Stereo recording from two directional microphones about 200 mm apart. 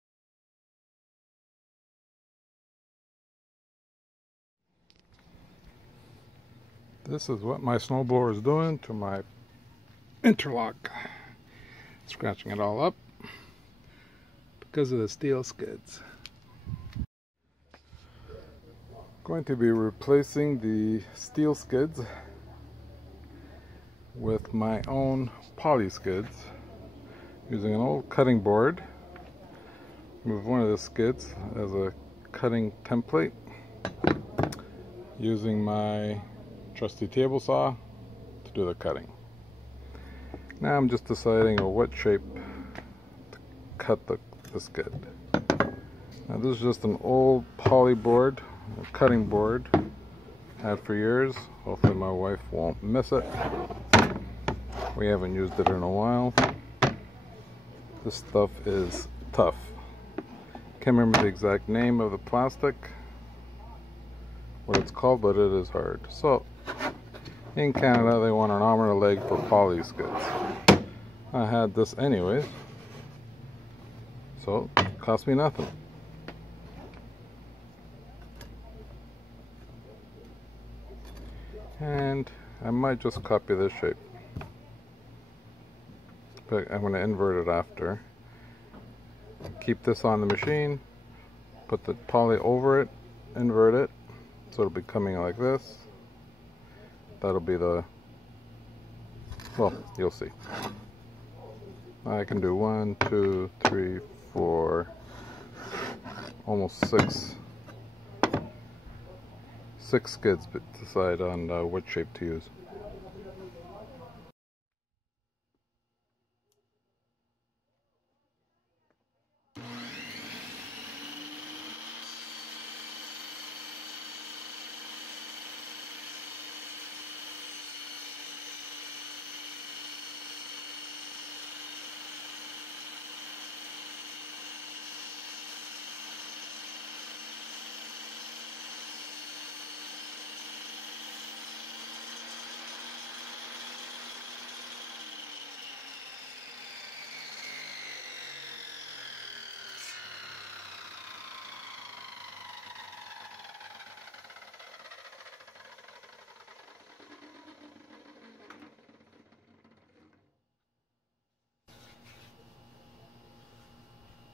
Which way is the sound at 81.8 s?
10° left (ahead or behind).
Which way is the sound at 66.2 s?
15° left (ahead or behind).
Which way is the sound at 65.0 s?
15° left (ahead or behind).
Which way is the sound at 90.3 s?
10° left (ahead or behind).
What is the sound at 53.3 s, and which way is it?
Drawer open or close, 10° right (ahead or behind).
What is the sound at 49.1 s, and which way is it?
Speech, 10° left (ahead or behind).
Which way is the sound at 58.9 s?
10° left (ahead or behind).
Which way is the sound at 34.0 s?
25° left (ahead or behind).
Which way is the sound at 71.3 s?
10° left (ahead or behind).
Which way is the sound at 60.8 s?
5° left (ahead or behind).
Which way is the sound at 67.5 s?
10° left (ahead or behind).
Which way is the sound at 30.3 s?
5° left (ahead or behind).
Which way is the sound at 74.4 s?
10° left (ahead or behind).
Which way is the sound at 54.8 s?
5° left (ahead or behind).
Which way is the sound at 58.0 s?
15° left (ahead or behind).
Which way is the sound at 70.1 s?
5° right (ahead or behind).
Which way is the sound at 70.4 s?
Centre (ahead or behind).